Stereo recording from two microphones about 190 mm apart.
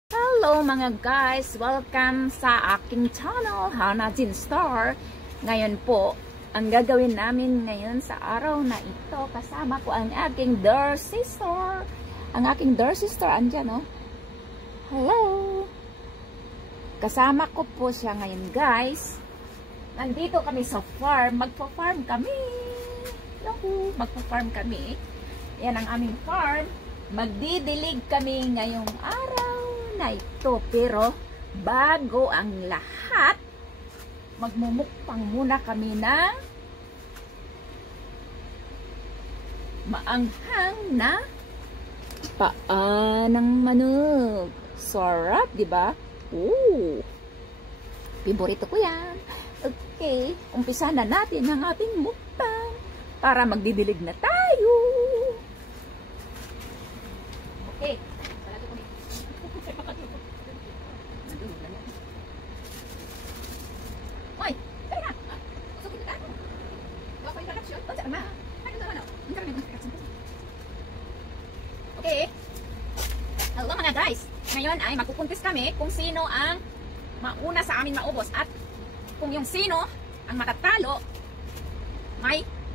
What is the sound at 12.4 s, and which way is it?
A woman's voice, 20° right (ahead or behind).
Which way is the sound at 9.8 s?
5° right (ahead or behind).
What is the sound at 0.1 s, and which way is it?
A woman's voice, 10° right (ahead or behind).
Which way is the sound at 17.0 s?
15° right (ahead or behind).